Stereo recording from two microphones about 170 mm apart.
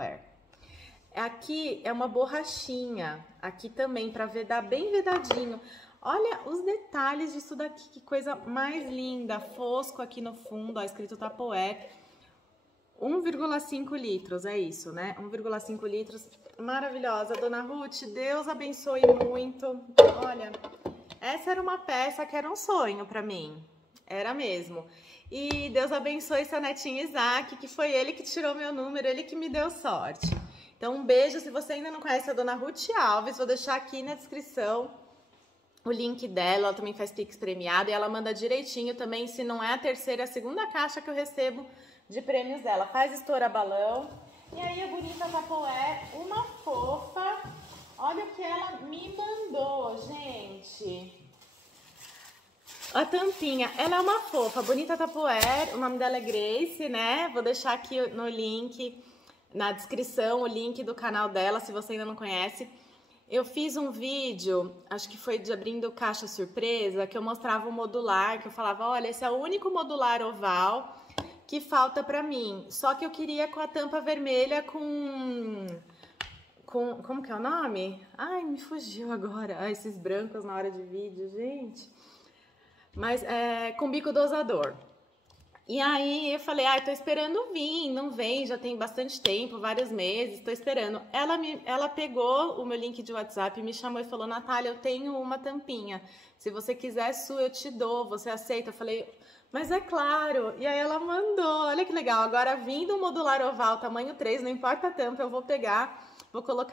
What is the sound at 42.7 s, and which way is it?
A woman's voice, 15° right (ahead or behind).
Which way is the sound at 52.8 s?
Centre (ahead or behind).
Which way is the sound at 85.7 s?
Centre (ahead or behind).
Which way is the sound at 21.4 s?
Centre (ahead or behind).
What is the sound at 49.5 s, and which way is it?
Speech, 25° right (ahead or behind).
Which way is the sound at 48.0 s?
30° right (ahead or behind).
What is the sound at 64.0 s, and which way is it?
A woman's voice, centre (ahead or behind).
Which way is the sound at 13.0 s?
Centre (ahead or behind).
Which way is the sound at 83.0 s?
Centre (ahead or behind).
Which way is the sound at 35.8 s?
Centre (ahead or behind).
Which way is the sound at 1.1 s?
Centre (ahead or behind).